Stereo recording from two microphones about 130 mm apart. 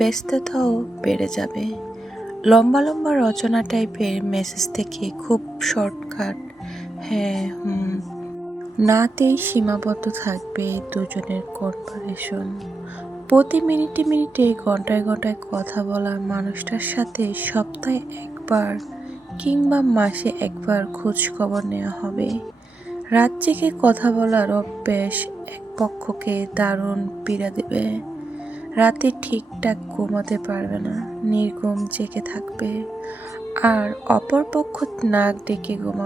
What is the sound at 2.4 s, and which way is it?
Music, centre (ahead or behind).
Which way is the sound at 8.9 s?
20° right (ahead or behind).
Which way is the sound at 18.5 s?
20° right (ahead or behind).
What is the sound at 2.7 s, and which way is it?
A woman's voice, centre (ahead or behind).